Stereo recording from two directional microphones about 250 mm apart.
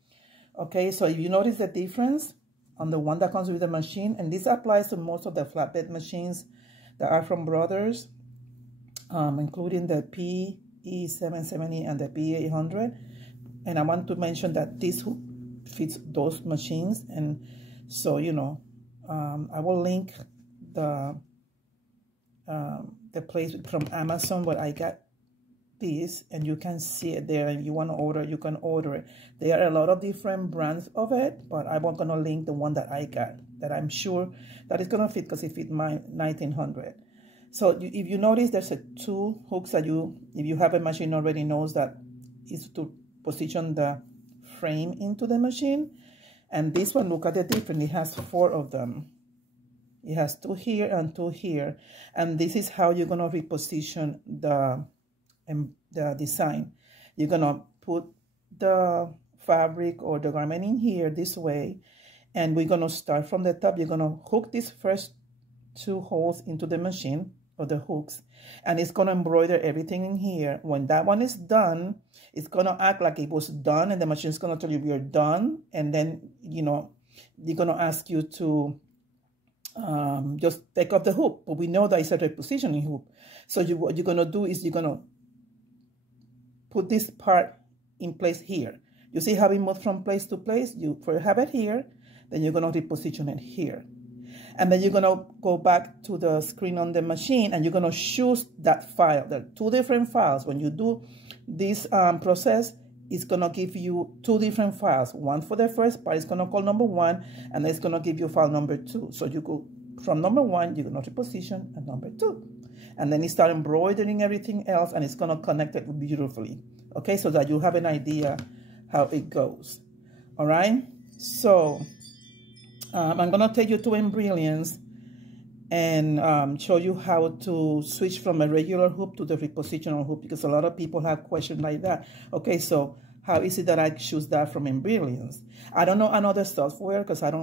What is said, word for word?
Okay, so if you notice the difference on the one that comes with the machine, and this applies to most of the flatbed machines that are from Brothers, um, including the P E seven seventy and the P eight hundred. And I want to mention that this hook fits those machines, and so, you know, um, I will link the um, the place from Amazon where I got this, and you can see it there. If you want to order, you can order it. There are a lot of different brands of it, but I'm not gonna link the one that I got, that I'm sure that it's gonna fit, because it fit my nineteen hundred. So you, if you notice, there's a two hooks that you, if you have a machine already, knows that is to position the frame into the machine. And this one, look at the difference. It has four of them. It has two here and two here, and this is how you're gonna reposition the um, the design. You're gonna put the fabric or the garment in here this way, and we're gonna start from the top. You're gonna hook these first two holes into the machine, or the hooks, and it's gonna embroider everything in here. When that one is done, it's gonna act like it was done, and the machine's gonna tell you we are done, and then, you know, they're gonna ask you to um, just take off the hook, but we know that it's a repositioning hook. So you, what you're gonna do is you're gonna put this part in place here. You see how we move from place to place? You first have it here, then you're gonna reposition it here. And then you're gonna go back to the screen on the machine, and you're gonna choose that file. There are two different files. When you do this um, process, it's gonna give you two different files. One for the first part, it's gonna call number one, and it's gonna give you file number two. So you go from number one, you're gonna reposition at number two. And then you start embroidering everything else, and it's gonna connect it beautifully. Okay, so that you have an idea how it goes. All right, so um, I'm gonna take you to Embrilliance and um, show you how to switch from a regular hoop to the repositional hoop, because a lot of people have questions like that. Okay, so how is it that I choose that from Embrilliance? I don't know another software, because I don't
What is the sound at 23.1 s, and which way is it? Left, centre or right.
A woman's voice, right.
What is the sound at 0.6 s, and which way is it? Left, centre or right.
Speech, right.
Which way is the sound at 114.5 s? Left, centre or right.
Right.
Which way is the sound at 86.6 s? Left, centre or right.
Right.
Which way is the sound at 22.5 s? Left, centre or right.
Right.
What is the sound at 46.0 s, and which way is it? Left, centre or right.
Speech, right.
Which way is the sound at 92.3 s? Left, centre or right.
Right.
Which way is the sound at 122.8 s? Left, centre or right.
Right.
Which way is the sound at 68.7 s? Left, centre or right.
Right.